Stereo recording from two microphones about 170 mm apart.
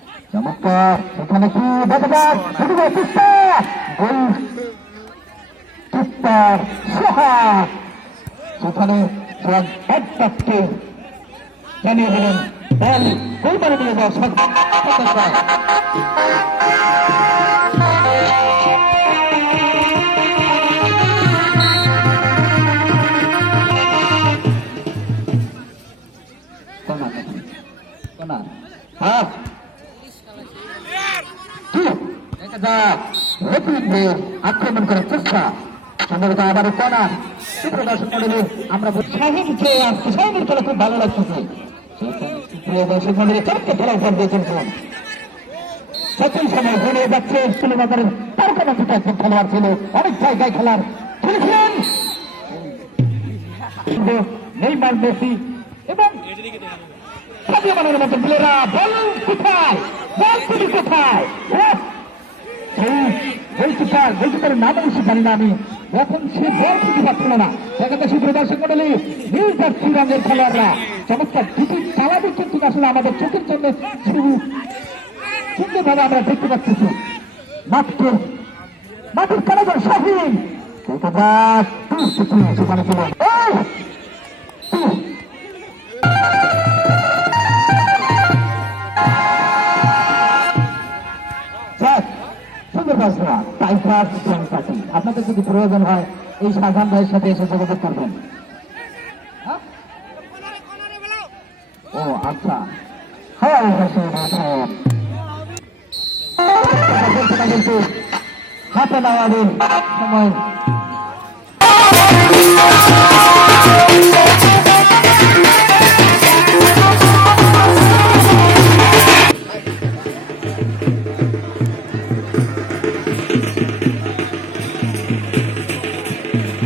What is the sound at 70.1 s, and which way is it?
Speech, 30° right (ahead or behind).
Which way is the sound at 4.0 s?
Centre (ahead or behind).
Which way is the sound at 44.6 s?
15° left (ahead or behind).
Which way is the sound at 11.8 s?
45° right (ahead or behind).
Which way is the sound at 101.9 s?
20° right (ahead or behind).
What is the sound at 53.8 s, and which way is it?
A man's voice, 45° right (ahead or behind).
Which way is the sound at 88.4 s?
15° right (ahead or behind).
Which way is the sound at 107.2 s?
25° right (ahead or behind).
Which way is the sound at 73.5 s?
40° right (ahead or behind).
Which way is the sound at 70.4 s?
50° right (ahead or behind).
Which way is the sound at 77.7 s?
25° right (ahead or behind).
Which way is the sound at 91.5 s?
40° right (ahead or behind).